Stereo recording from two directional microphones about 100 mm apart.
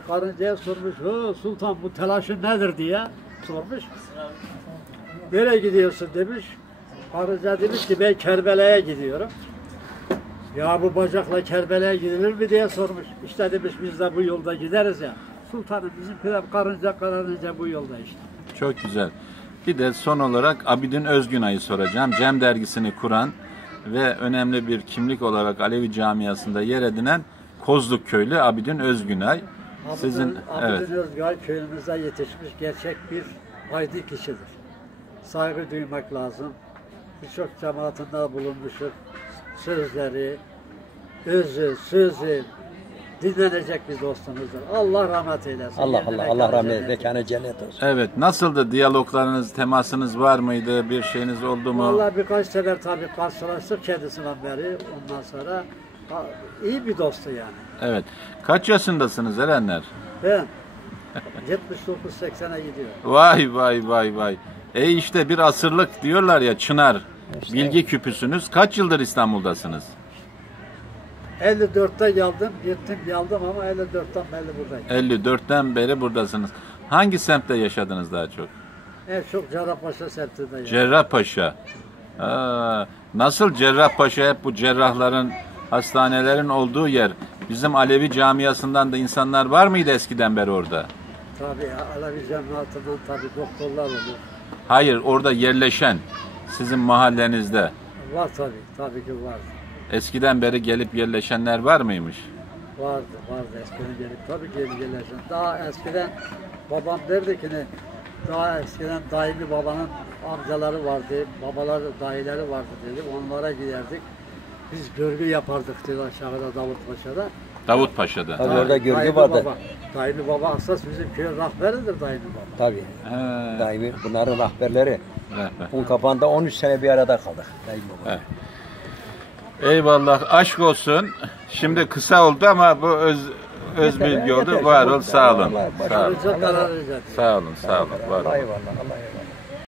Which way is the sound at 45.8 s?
45° left (ahead or behind).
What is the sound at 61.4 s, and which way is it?
A man's voice, 30° left (ahead or behind).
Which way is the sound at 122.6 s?
45° left (ahead or behind).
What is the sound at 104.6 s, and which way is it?
Speech, 25° left (ahead or behind).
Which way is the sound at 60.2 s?
30° left (ahead or behind).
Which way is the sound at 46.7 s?
45° left (ahead or behind).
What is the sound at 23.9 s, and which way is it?
Speech, 20° left (ahead or behind).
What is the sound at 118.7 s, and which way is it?
A man's voice, 45° left (ahead or behind).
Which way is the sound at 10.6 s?
25° left (ahead or behind).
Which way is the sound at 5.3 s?
25° left (ahead or behind).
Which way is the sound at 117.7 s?
15° left (ahead or behind).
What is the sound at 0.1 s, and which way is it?
Speech, 30° left (ahead or behind).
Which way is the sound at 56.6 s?
30° left (ahead or behind).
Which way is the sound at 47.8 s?
20° left (ahead or behind).